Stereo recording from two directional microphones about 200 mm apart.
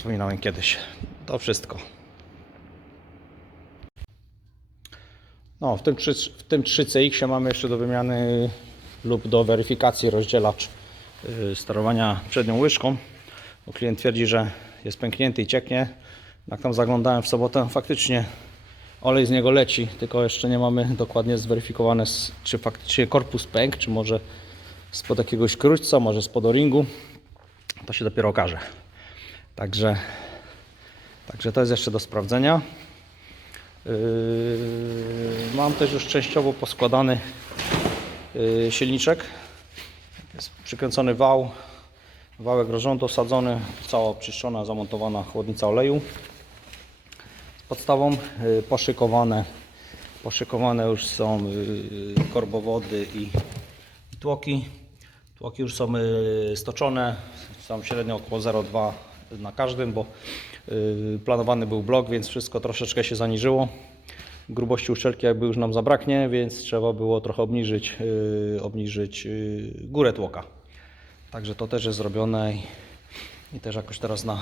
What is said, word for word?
Wspominałem kiedyś. To wszystko. No, w tym, w tym trzy C X mamy jeszcze do wymiany lub do weryfikacji rozdzielacz yy, sterowania przednią łyżką. Bo klient twierdzi, że jest pęknięty i cieknie. Jak tam zaglądałem w sobotę, faktycznie olej z niego leci, tylko jeszcze nie mamy dokładnie zweryfikowane, czy faktycznie korpus pękł, czy może spod jakiegoś krućca, może spod o-ringu. To się dopiero okaże. Także, także to jest jeszcze do sprawdzenia. Yy, mam też już częściowo poskładany yy, silniczek. Jest przykręcony wał, wałek rozrządu osadzony, cała oczyszczona, zamontowana chłodnica oleju z podstawą. Yy, poszykowane, poszykowane już są yy, korbowody i, i tłoki. Tłoki już są yy, stoczone, są średnio około zero przecinek dwa na każdym, bo yy, planowany był blok, więc wszystko troszeczkę się zaniżyło. Grubości uszczelki jakby już nam zabraknie, więc trzeba było trochę obniżyć, yy, obniżyć yy, górę tłoka. Także to też jest zrobione i, i też jakoś teraz na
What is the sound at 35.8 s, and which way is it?
Speech, 5° right (ahead or behind).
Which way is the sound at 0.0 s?
10° left (ahead or behind).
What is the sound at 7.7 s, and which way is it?
A man's voice, 10° left (ahead or behind).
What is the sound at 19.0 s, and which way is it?
Speech, 20° left (ahead or behind).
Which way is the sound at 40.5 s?
Centre (ahead or behind).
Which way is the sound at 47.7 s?
5° left (ahead or behind).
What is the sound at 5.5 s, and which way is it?
A man's voice, 20° left (ahead or behind).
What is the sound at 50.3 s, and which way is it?
Speech, 10° left (ahead or behind).